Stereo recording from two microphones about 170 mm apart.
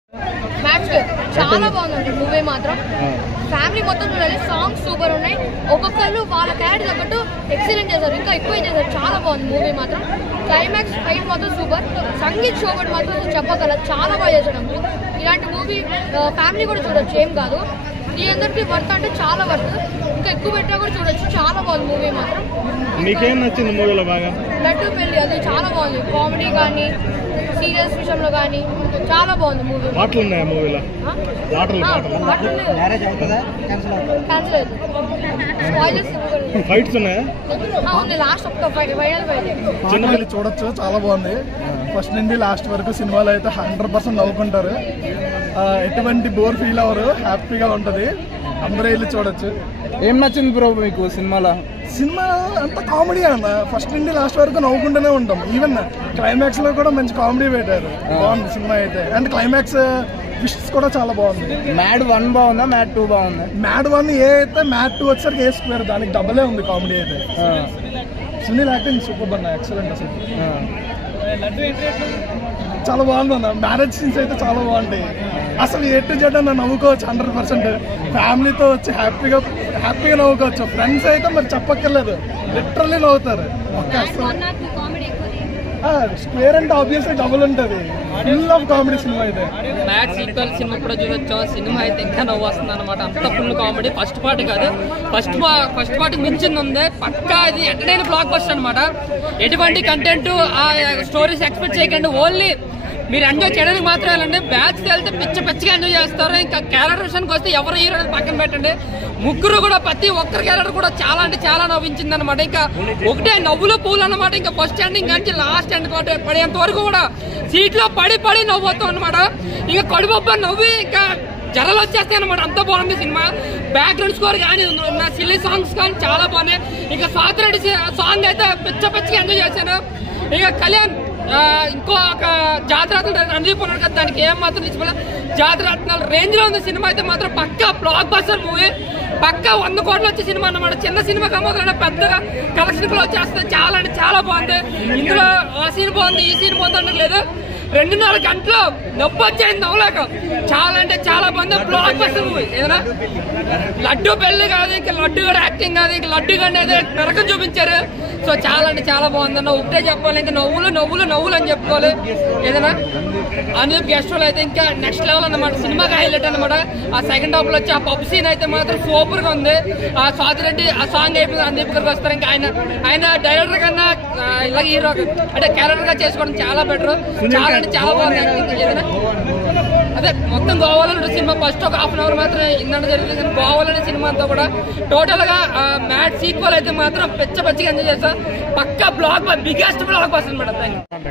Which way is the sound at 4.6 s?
30° right (ahead or behind).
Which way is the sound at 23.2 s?
60° right (ahead or behind).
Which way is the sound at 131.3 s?
5° right (ahead or behind).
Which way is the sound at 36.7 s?
55° right (ahead or behind).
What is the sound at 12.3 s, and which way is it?
Speech, 30° right (ahead or behind).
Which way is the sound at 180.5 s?
5° right (ahead or behind).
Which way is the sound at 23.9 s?
60° right (ahead or behind).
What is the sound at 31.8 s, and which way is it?
Speech, 35° right (ahead or behind).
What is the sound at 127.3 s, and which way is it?
Speech, 30° right (ahead or behind).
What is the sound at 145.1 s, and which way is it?
Speech, 10° right (ahead or behind).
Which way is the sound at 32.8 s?
70° left (ahead or behind).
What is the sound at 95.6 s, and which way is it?
A woman's voice, centre (ahead or behind).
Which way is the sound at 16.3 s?
35° right (ahead or behind).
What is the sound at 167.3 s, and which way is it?
Speech, 5° right (ahead or behind).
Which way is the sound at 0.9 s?
Centre (ahead or behind).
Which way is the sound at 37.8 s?
30° right (ahead or behind).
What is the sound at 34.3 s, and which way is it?
Speech, 35° right (ahead or behind).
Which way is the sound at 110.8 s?
5° right (ahead or behind).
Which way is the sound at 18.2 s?
30° right (ahead or behind).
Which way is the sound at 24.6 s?
35° right (ahead or behind).